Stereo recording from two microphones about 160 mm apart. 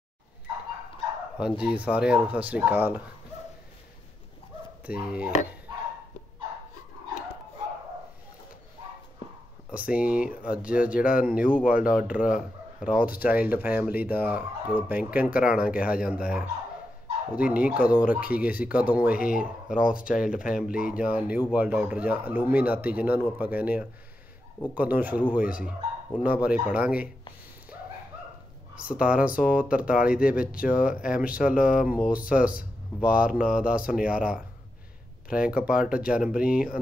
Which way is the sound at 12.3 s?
5° right (ahead or behind).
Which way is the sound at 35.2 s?
5° right (ahead or behind).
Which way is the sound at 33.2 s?
60° left (ahead or behind).